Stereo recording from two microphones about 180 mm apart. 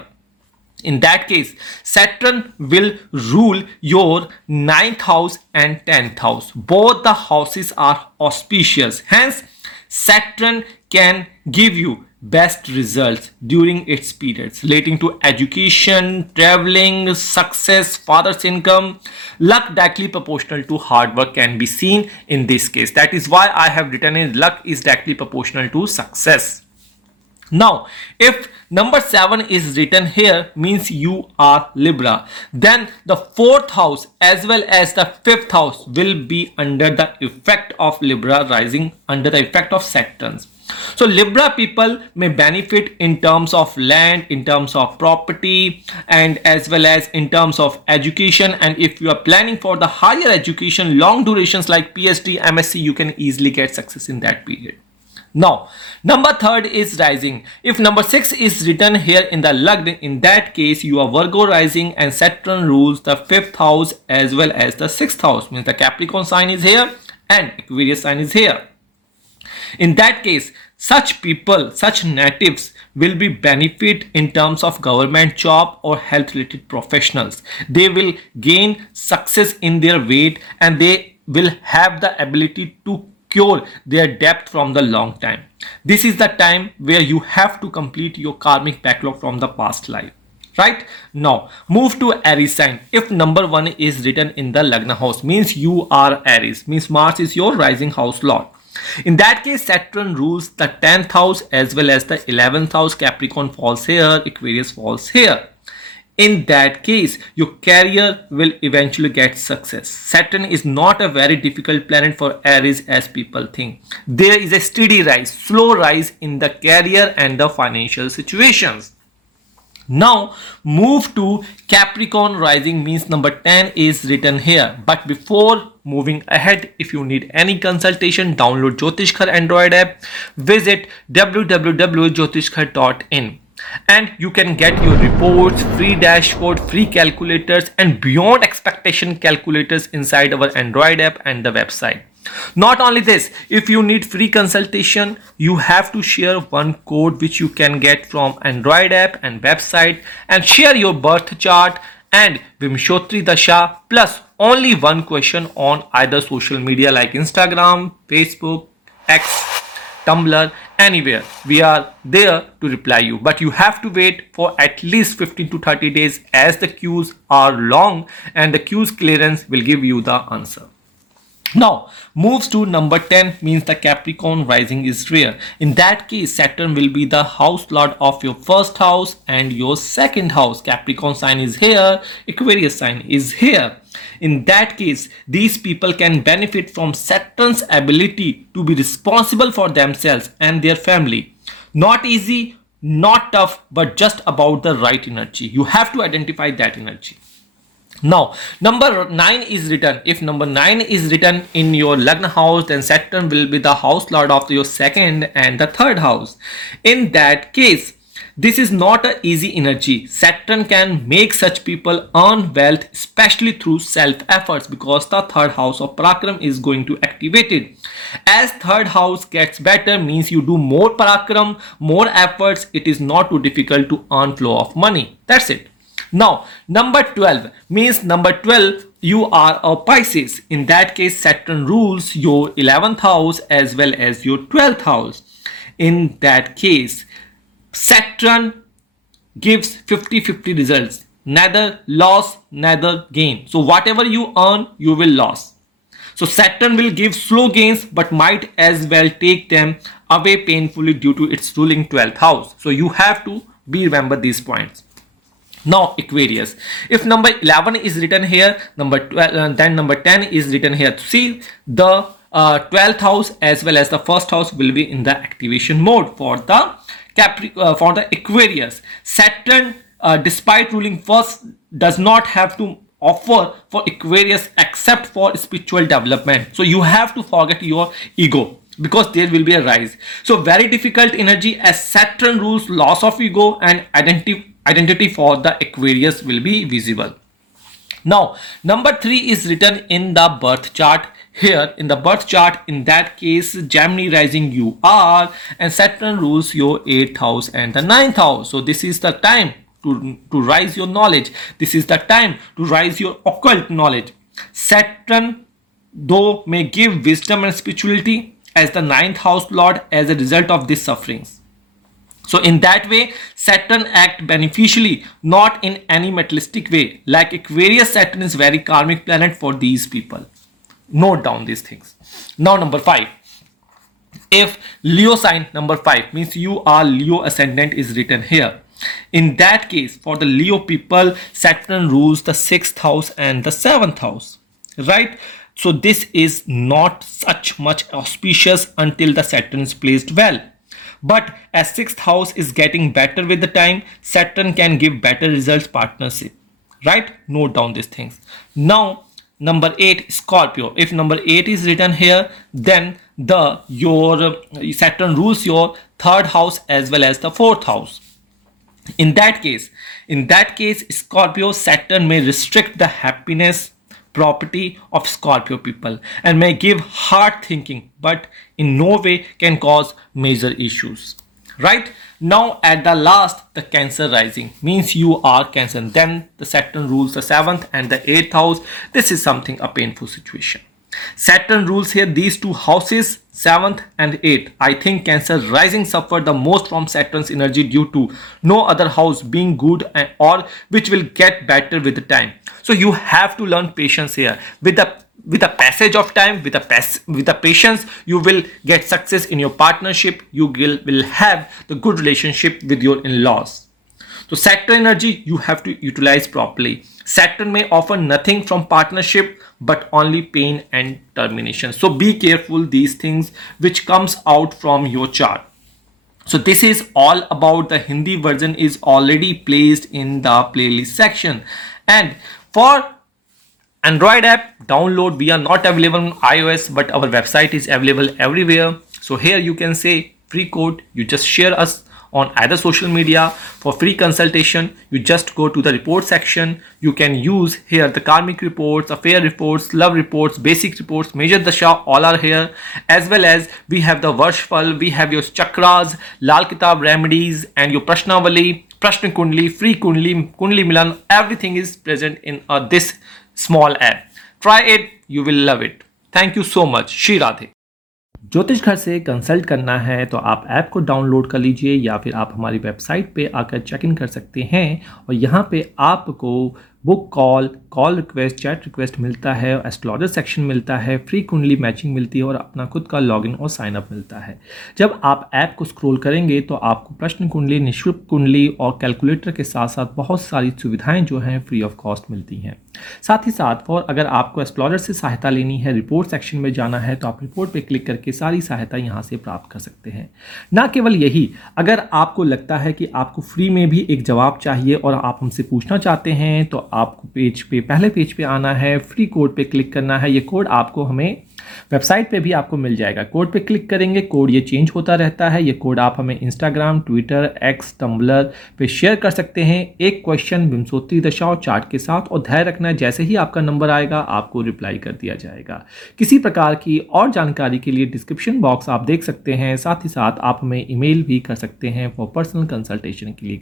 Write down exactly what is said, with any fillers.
In that case, Saturn will rule your ninth house and tenth house. Both the houses are auspicious. Hence, Saturn can give you best results during its periods relating to education, traveling, success, father's income. Luck directly proportional to hard work can be seen in this case. That is why I have written in luck is directly proportional to success. Now, if number seven is written here, means you are Libra, then the fourth house as well as the fifth house will be under the effect of Libra rising under the effect of Saturn. So Libra people may benefit in terms of land, in terms of property, and as well as in terms of education. And if you are planning for the higher education, long durations like PhD, M S c, you can easily get success in that period. Now, number third is rising. If number six is written here in the Lagna, in that case you are Virgo rising and Saturn rules the fifth house as well as the sixth house. Means the Capricorn sign is here and Aquarius sign is here. In that case, such people, such natives will be benefit in terms of government job or health related professionals. They will gain success in their weight and they will have the ability to cure their debt from the long time. This is the time where you have to complete your karmic backlog from the past life. Right? Now, move to Aries sign. If number one is written in the Lagna house, means you are Aries, means Mars is your rising house lord. In that case, Saturn rules the tenth house as well as the eleventh house. Capricorn falls here, Aquarius falls here. In that case, your career will eventually get success. Saturn is not a very difficult planet for Aries as people think. There is a steady rise, slow rise in the career and the financial situations. Now, move to Capricorn rising, means number ten is written here. But before moving ahead, if you need any consultation, download Jyotishghar Android app, visit w w w dot jyotishghar dot in. And you can get your reports, free dashboard, free calculators and beyond expectation calculators inside our Android app and the website. Not only this, if you need free consultation, you have to share one code which you can get from Android app and website and share your birth chart and Vimshotri Dasha plus only one question on either social media like Instagram, Facebook, X, Tumblr, anywhere. We are there to reply you, but you have to wait for at least fifteen to thirty days as the queues are long and the queues clearance will give you the answer. Now, moves to number ten, means the Capricorn rising is rare. In that case, Saturn will be the house lord of your first house and your second house. Capricorn sign is here, Aquarius sign is here. In that case, these people can benefit from Saturn's ability to be responsible for themselves and their family. Not easy, not tough, but just about the right energy. You have to identify that energy. Now, number nine is written. If number nine is written in your Lagna house, then Saturn will be the house lord of your second and the third house. In that case, this is not an easy energy. Saturn can make such people earn wealth, especially through self-efforts, because the third house of Parakram is going to activate it. As third house gets better, means you do more Parakram, more efforts. It is not too difficult to earn flow of money. That's it. Now, number twelve, means number twelve, you are a Pisces. In that case, Saturn rules your eleventh house as well as your twelfth house. In that case, Saturn gives fifty fifty results, neither loss, neither gain. So whatever you earn, you will lose. So Saturn will give slow gains, but might as well take them away painfully due to its ruling twelfth house. So you have to be remember these points. Now, Aquarius. If number eleven is written here, number twelve, uh, then number ten is written here. See, the uh, twelfth house as well as the first house will be in the activation mode for the Capri uh, for the Aquarius. Saturn, uh, despite ruling first does not have to offer for Aquarius except for spiritual development. So you have to forget your ego, because there will be a rise. So very difficult energy, as Saturn rules loss of ego, and identity identity for the Aquarius will be visible. Now number three is written in the birth chart. Here in the birth chart, in that case Gemini rising you are, and Saturn rules your eighth house and the ninth house. So this is the time to, to rise your knowledge. This is the time to rise your occult knowledge. Saturn though may give wisdom and spirituality as the ninth house lord as a result of these sufferings. So in that way, Saturn act beneficially, not in any materialistic way. Like Aquarius, Saturn is very karmic planet for these people. Note down these things. Now number five. If Leo sign number five means you are Leo ascendant is written here. In that case, for the Leo people, Saturn rules the sixth house and the seventh house. Right? So this is not such much auspicious until the Saturn is placed well. But as sixth house is getting better with the time, Saturn can give better results partnership. Right? Note down these things. Now number eight, Scorpio. If number eight is written here, then the your uh, Saturn rules your third house as well as the fourth house. In that case, in that case, Scorpio, Saturn may restrict the happiness property of Scorpio people and may give hard thinking, but in no way can cause major issues. Right? Now at the last, the Cancer rising means you are Cancer. Then the Saturn rules the seventh and the eighth house. This is something a painful situation. Saturn rules here these two houses, seventh and eighth. I think Cancer rising suffered the most from Saturn's energy due to no other house being good and or which will get better with the time. So you have to learn patience here. With the with the passage of time, with the pass with the patience, you will get success in your partnership. You will, will have the good relationship with your in-laws. So Saturn energy you have to utilize properly. Saturn may offer nothing from partnership but only pain and termination. So be careful these things which comes out from your chart. So this is all about the Hindi version is already placed in the playlist section. And for Android app download, we are not available on iOS, but our website is available everywhere. So here you can say free code. You just share us on either social media. For free consultation, you just go to the report section. You can use here the karmic reports, affair reports, love reports, basic reports, major dasha, all are here. As well as we have the Varshfal, we have your chakras, Lal Kitab remedies, and your Prashnavali, Prashna Kundli, free Kundli, Kundli Milan. Everything is present in uh, this small app. Try it, you will love it. Thank you so much. Shri Radhe. ज्योतिष घर से consult करना है तो आप app को download कर लीजिए या फिर आप हमारी वेबसाइट पे आकर चेक इन कर सकते हैं और यहाँ पे आपको book call, call request, chat request मिलता है, एस्ट्रोलॉजर सेक्शन मिलता है, फ्री कुंडली मैचिंग मिलती है और अपना खुद का लॉगिन और साइन अप मिलता है। जब आप ऐप को स्क्रॉल करेंगे तो आपको प्रश्न कुंडली, निःशुल्क कुंडली और कैलकुलेटर के साथ साथ बहुत सारी सुविधाएं जो हैं फ्री ऑफ कॉस्ट मिलती हैं। साथ ही साथ और अगर आपको एस्ट्रोलॉजर से सहायता लेनी है, रिपोर्ट सेक्शन में जाना है तो आप रिपोर्ट पे क्लिक करके सारी सहायता यहाँ से प्राप्त कर सकते हैं। ना केवल यही, अगर आपको लगता है कि आपको फ्री में भी एक जवाब चाहिए और आप हमसे पूछना चाहते हैं तो आपको पेज पे पहले पेज पे आना है, फ्री कोड पे क्लिक करना है। ये कोड आपको हमें वेबसाइट पे भी आपको मिल जाएगा। कोड पे क्लिक करेंगे, कोड ये चेंज होता रहता है। ये कोड आप हमें इंस्टाग्राम, ट्विटर, एक्स, टम्बलर पे शेयर कर सकते हैं। एक क्वेश्चन विंशोत्तरी दशा और चार्ट के साथ और धैर्य रखना है, जैसे ही आपका नंबर आएगा आपको रिप्लाई कर दिया जाएगा। किसी प्रकार की और जानकारी के लिए डिस्क्रिप्शन बॉक्स आप देख सकते हैं। साथ ही साथ आप हमें ईमेल भी कर सकते हैं फॉर पर्सनल कंसल्टेशन के लिए।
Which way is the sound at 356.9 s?
35° left (ahead or behind).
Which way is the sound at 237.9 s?
35° left (ahead or behind).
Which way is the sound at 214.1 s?
25° left (ahead or behind).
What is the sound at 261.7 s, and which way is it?
Speech, 25° left (ahead or behind).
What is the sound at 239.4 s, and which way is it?
Speech, 35° left (ahead or behind).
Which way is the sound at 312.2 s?
30° left (ahead or behind).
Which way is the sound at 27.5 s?
30° left (ahead or behind).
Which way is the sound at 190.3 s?
35° left (ahead or behind).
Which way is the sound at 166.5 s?
10° left (ahead or behind).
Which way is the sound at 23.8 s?
15° left (ahead or behind).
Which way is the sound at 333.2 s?
35° left (ahead or behind).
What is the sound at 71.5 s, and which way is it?
A man's voice, 30° left (ahead or behind).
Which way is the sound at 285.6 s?
25° left (ahead or behind).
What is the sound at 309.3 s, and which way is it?
Speech, 35° left (ahead or behind).